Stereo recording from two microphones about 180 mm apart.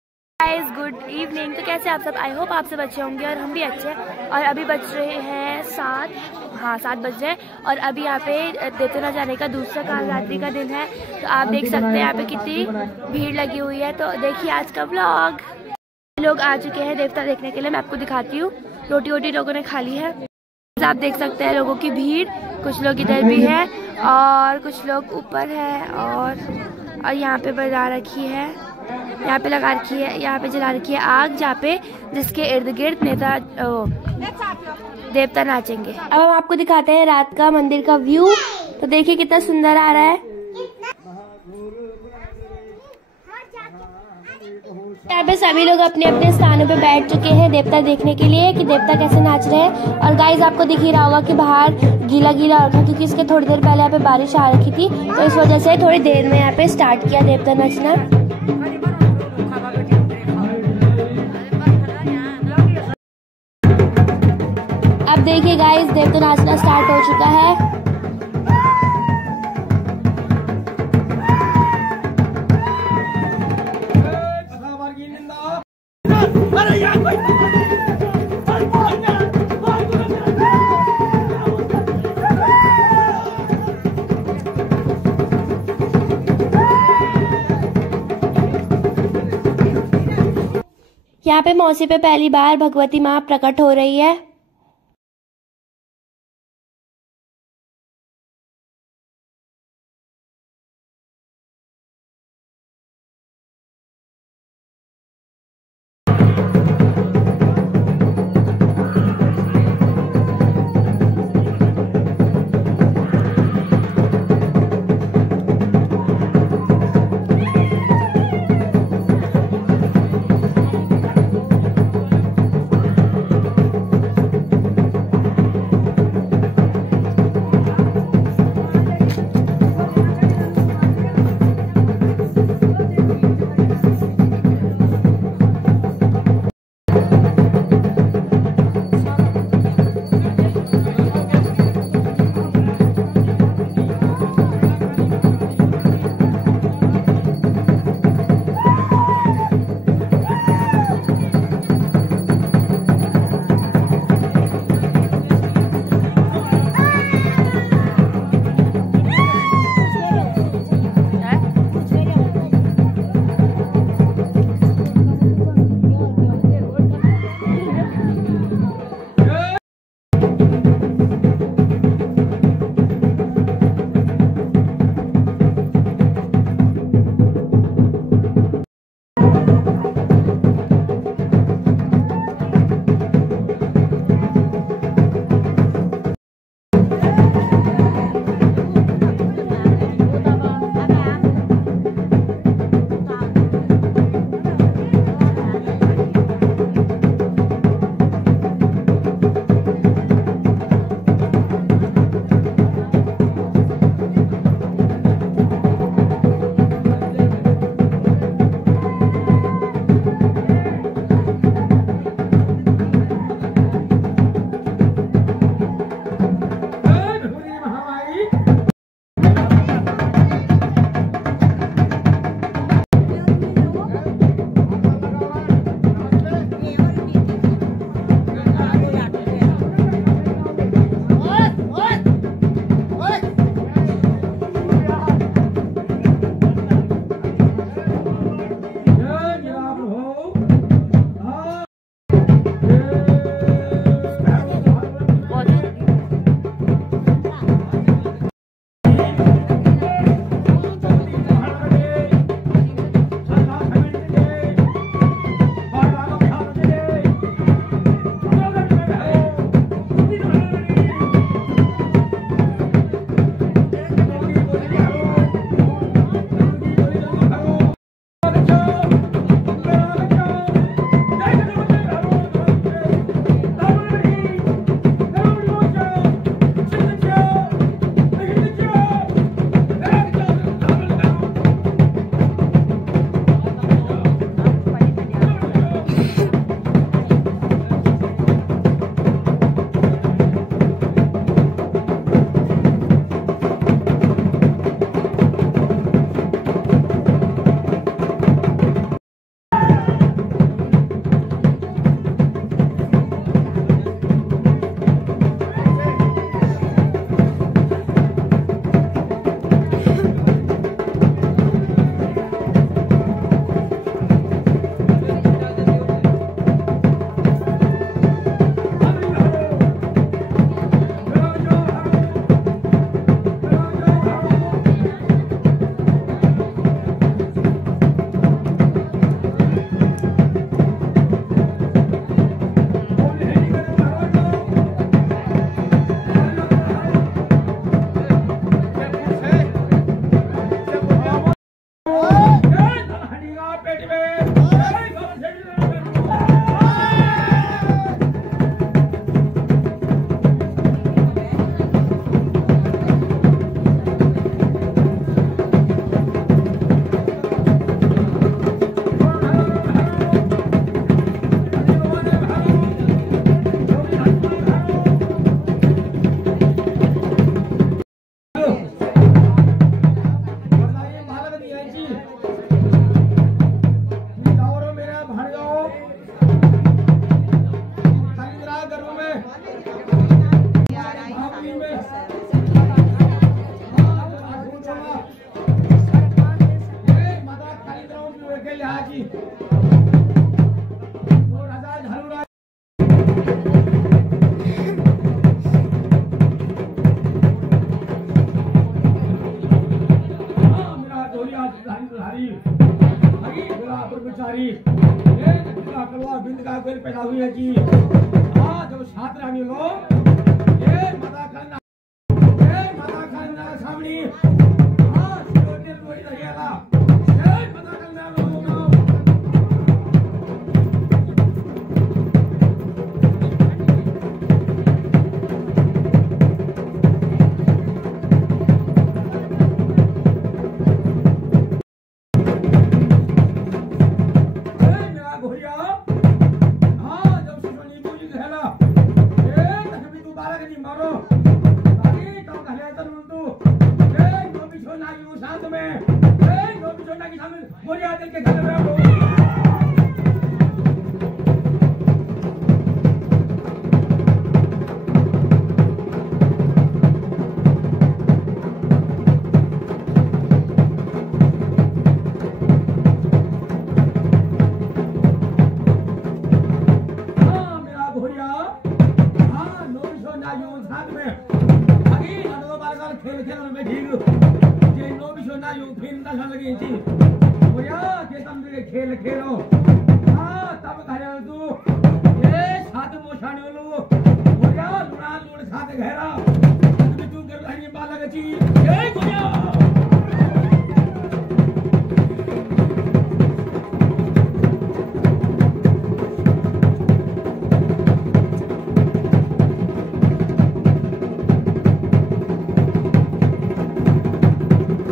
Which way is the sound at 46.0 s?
35° right (ahead or behind).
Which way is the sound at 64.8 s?
35° right (ahead or behind).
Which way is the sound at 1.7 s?
5° left (ahead or behind).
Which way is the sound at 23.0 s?
5° left (ahead or behind).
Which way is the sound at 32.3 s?
10° left (ahead or behind).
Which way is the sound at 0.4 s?
5° left (ahead or behind).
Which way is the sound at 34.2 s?
15° right (ahead or behind).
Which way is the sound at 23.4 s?
Centre (ahead or behind).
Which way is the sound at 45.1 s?
40° right (ahead or behind).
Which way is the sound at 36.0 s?
30° right (ahead or behind).